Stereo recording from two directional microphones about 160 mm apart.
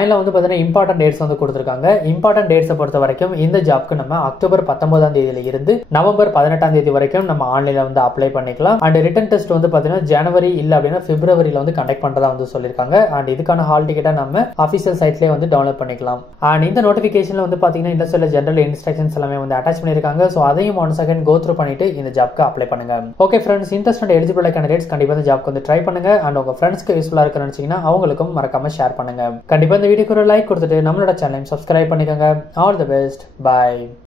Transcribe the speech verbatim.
இதில் வந்து பார்த்தீங்கன்னா இம்பார்ட்டன்ட் டேட்ஸ் வந்து கொடுத்துருக்காங்க. இம்பார்ட்டன்ட் டேட்ஸை பொறுத்த வரைக்கும் இந்த ஜாப்க்கு நம்ம அக்டோபர் பத்தொன்பதாம் தேதியில இருந்து நவம்பர் பதினெட்டாம் தேதி வரைக்கும் நம்ம ஆன்லைன்ல வந்து அப்ளை பண்ணிக்கலாம். அண்ட் ரிட்டன் டெஸ்ட் வந்து பார்த்தீங்கன்னா ஜனவரி இல்ல அப்படின்னா பிப்ரவரியில வந்து கண்டக்ட் பண்றதா வந்து சொல்லியிருக்காங்க. அண்ட் இதுக்கான ஹால் டிக்கெட்டை நம்ம அஃபிஷியல் சைட்லேயே வந்து டவுன்லோட் பண்ணிக்கலாம். அண்ட் இந்த நோட்டிஃபிகேஷன்ல வந்து பார்த்தீங்கன்னா இன்னும் சில ஜெனரல் இன்ஸ்ட்ரக்ஷன்ஸ் எல்லாமே வந்து அட்டாச் பண்ணியிருக்காங்க. ஸோ அதையும் ஒன் செகண்ட் கோ த்ரூ பண்ணிட்டு இந்த ஜாப்க்கு அப்ளை பண்ணுங்க. Okay friends, interest and eligible candidates கண்டிப்பா இந்த ஜாப்க்கு வந்து ட்ரை பண்ணுங்க. அண்ட் உங்க ஃப்ரெண்ட்ஸ்க்கு யூஸ்ஃபுல்லா இருக்குன்னு நினைச்சீங்கன்னா அவங்களுக்கும் மறக்காம ஷேர் பண்ணுங்க. கண்டிப்பா இந்த வீடியோக்கு ஒரு லைக் கொடுத்துட்டு நம்மளோட சேனலை சப்ஸ்கிரைப் பண்ணிக்கோங்க. All the best, by.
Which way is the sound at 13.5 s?
25° left (ahead or behind).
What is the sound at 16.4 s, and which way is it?
Speech, 15° left (ahead or behind).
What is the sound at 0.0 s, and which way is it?
Speech, 25° left (ahead or behind).